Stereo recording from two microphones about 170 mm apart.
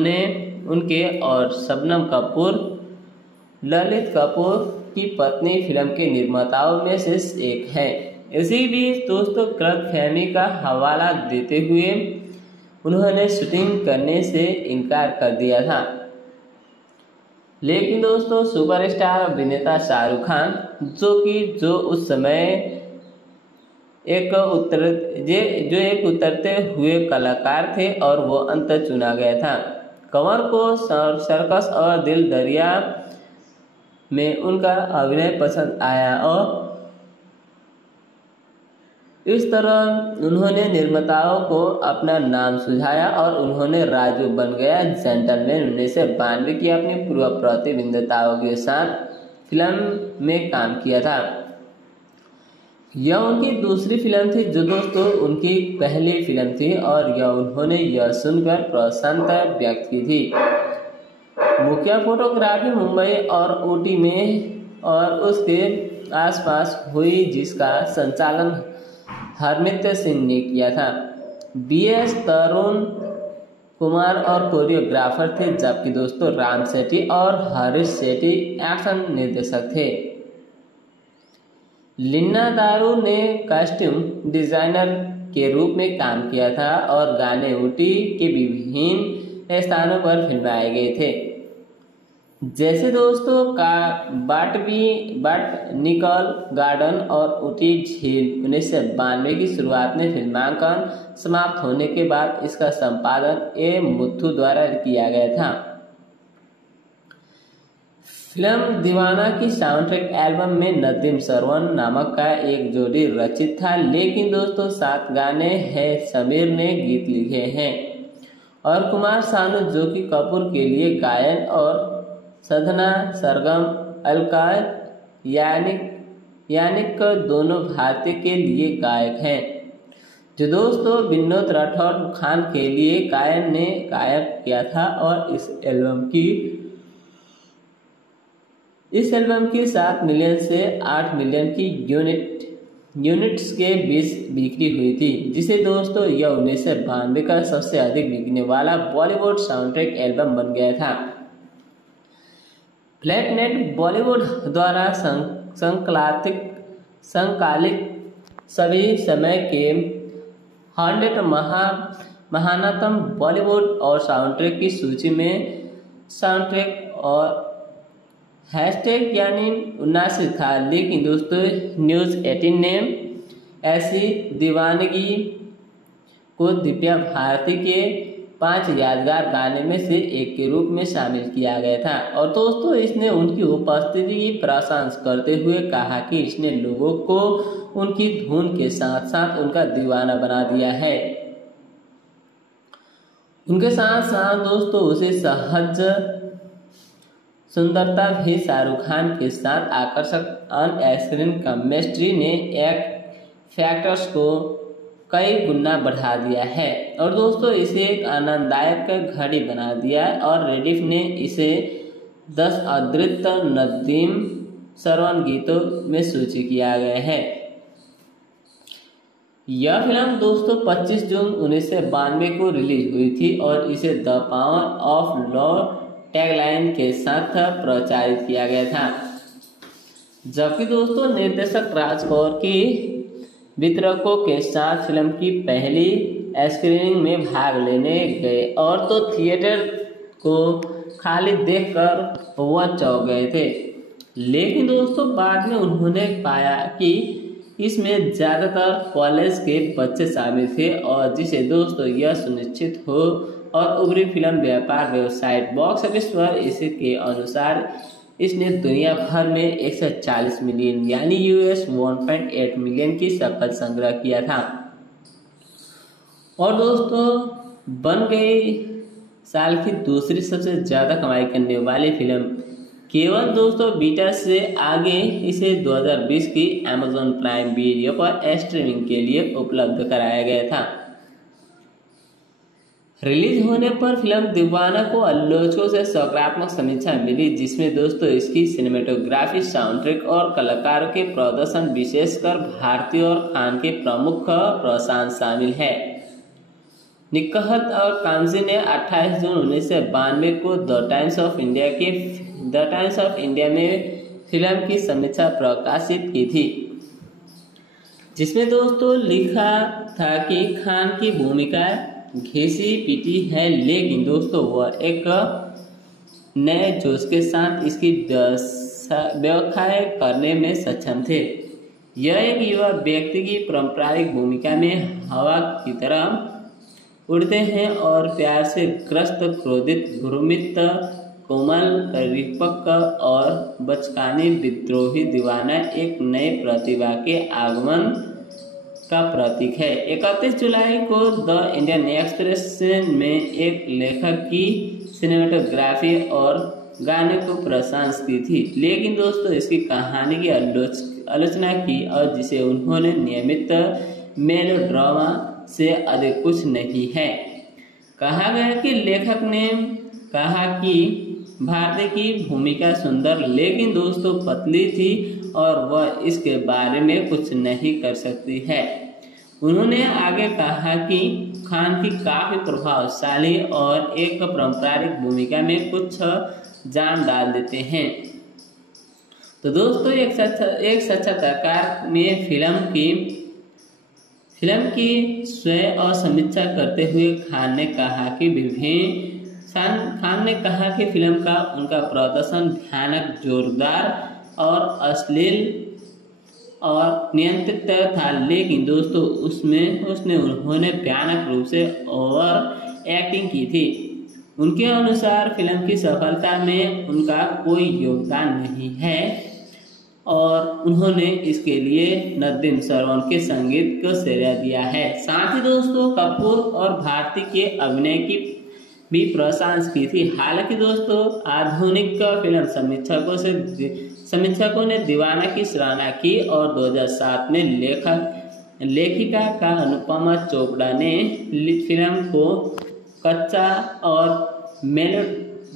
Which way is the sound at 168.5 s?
30° right (ahead or behind).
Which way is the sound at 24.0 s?
10° right (ahead or behind).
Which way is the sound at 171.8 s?
15° right (ahead or behind).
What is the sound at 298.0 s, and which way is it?
Speech, 40° right (ahead or behind).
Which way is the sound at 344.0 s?
45° right (ahead or behind).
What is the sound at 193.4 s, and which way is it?
Speech, 25° right (ahead or behind).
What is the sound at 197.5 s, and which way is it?
Speech, 25° right (ahead or behind).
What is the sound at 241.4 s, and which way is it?
Speech, 15° right (ahead or behind).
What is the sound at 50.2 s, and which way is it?
Speech, 20° right (ahead or behind).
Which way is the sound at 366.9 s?
45° right (ahead or behind).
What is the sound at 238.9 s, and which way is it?
Speech, 5° left (ahead or behind).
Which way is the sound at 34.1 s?
15° right (ahead or behind).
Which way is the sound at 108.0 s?
25° right (ahead or behind).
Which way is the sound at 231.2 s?
5° right (ahead or behind).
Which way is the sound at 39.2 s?
20° right (ahead or behind).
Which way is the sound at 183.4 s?
25° right (ahead or behind).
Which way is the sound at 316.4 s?
40° right (ahead or behind).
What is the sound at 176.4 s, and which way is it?
A man's voice, 25° right (ahead or behind).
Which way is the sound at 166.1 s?
30° right (ahead or behind).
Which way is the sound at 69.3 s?
20° right (ahead or behind).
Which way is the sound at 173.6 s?
25° right (ahead or behind).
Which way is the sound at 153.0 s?
15° right (ahead or behind).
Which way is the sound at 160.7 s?
25° right (ahead or behind).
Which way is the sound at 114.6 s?
25° right (ahead or behind).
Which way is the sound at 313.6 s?
30° right (ahead or behind).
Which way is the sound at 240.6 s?
5° left (ahead or behind).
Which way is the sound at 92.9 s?
25° right (ahead or behind).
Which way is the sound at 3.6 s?
20° right (ahead or behind).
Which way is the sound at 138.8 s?
30° right (ahead or behind).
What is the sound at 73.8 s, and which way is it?
Speech, 20° right (ahead or behind).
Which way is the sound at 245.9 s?
35° right (ahead or behind).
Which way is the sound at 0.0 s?
5° right (ahead or behind).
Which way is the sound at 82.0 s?
25° right (ahead or behind).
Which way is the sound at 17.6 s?
20° right (ahead or behind).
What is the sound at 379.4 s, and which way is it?
Speech, 45° right (ahead or behind).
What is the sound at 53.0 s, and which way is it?
Speech, 20° right (ahead or behind).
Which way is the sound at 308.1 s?
35° right (ahead or behind).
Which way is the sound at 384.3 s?
50° right (ahead or behind).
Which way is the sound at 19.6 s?
10° right (ahead or behind).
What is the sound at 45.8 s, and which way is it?
Speech, 20° right (ahead or behind).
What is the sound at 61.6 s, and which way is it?
Speech, 20° right (ahead or behind).